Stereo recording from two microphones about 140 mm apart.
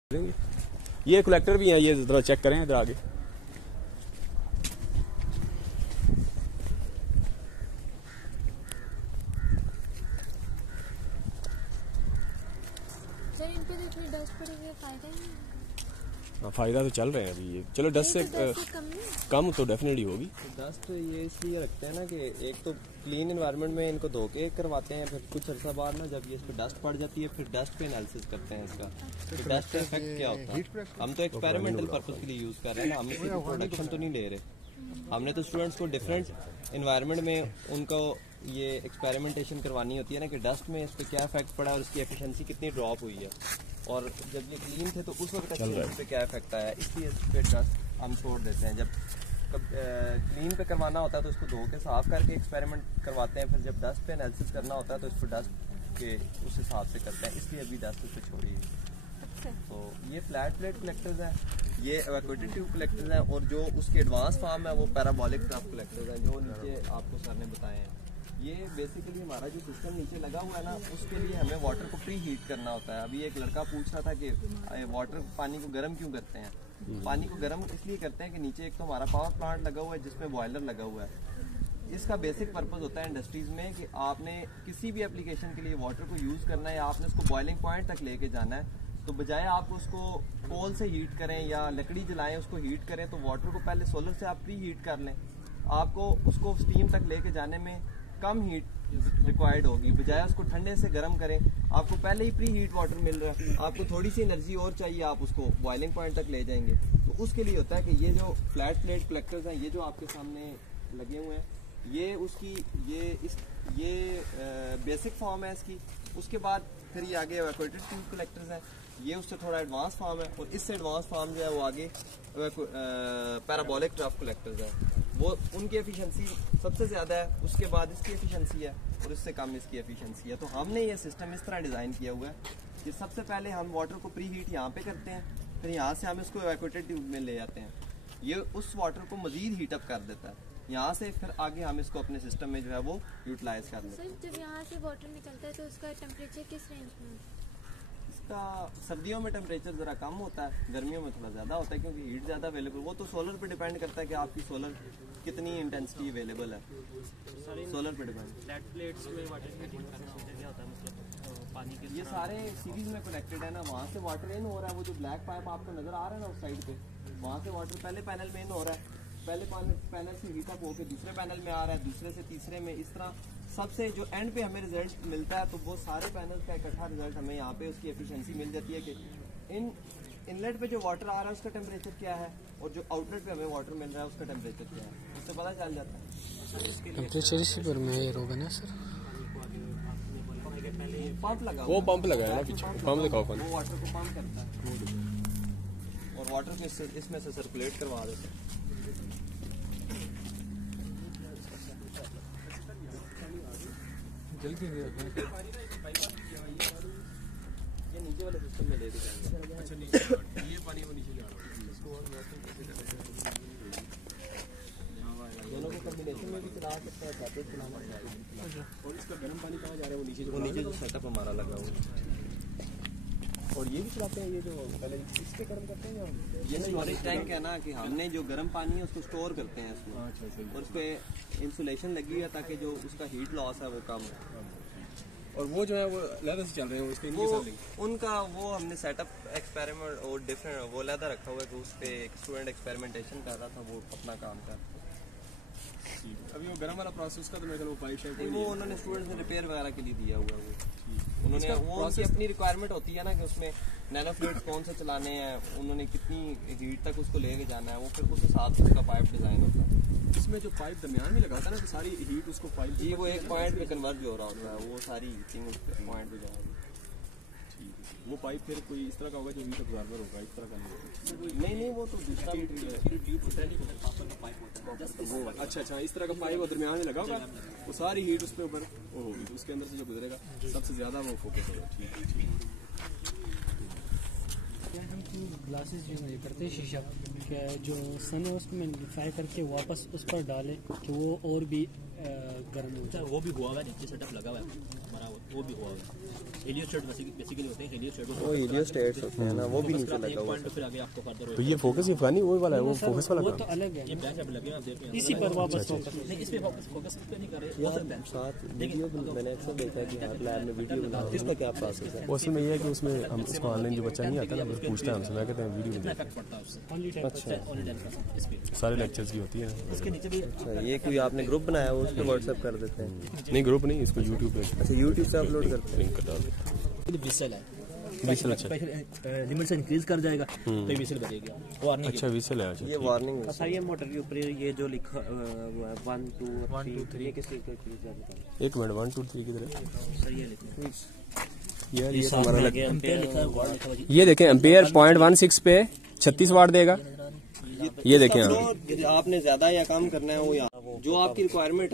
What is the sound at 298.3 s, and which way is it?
Speech, 30° left (ahead or behind).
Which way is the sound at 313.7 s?
70° left (ahead or behind).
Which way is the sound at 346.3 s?
35° left (ahead or behind).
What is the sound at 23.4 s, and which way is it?
Speech, 35° left (ahead or behind).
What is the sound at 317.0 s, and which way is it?
Speech, 55° left (ahead or behind).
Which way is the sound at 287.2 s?
80° left.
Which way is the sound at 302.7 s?
45° left (ahead or behind).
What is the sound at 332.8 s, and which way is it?
Speech, 20° left (ahead or behind).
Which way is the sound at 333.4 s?
90° left.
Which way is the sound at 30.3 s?
5° left (ahead or behind).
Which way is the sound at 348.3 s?
65° left (ahead or behind).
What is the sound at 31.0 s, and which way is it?
Speech, 50° left (ahead or behind).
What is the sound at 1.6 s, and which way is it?
Speech, 40° left (ahead or behind).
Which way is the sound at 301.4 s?
30° left (ahead or behind).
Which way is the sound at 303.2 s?
65° left (ahead or behind).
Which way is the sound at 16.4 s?
40° left (ahead or behind).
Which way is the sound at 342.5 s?
75° left (ahead or behind).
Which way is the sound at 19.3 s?
50° left (ahead or behind).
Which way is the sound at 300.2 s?
60° left (ahead or behind).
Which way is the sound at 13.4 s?
25° left (ahead or behind).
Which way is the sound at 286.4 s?
90° left.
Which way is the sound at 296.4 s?
70° left (ahead or behind).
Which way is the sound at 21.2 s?
40° left (ahead or behind).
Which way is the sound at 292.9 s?
65° left (ahead or behind).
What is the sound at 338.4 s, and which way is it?
Speech, 30° left (ahead or behind).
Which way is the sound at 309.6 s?
60° left (ahead or behind).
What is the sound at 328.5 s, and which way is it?
Speech, 80° left.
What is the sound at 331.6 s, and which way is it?
Speech, 50° left (ahead or behind).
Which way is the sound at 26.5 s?
40° left (ahead or behind).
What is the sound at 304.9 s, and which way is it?
Speech, 65° left (ahead or behind).